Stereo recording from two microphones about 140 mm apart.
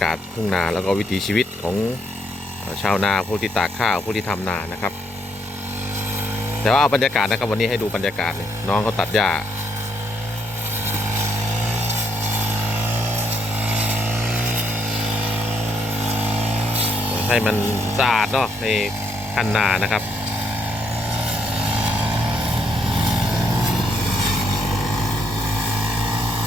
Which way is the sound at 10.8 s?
15° right (ahead or behind).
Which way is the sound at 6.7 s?
5° left (ahead or behind).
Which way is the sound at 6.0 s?
15° right (ahead or behind).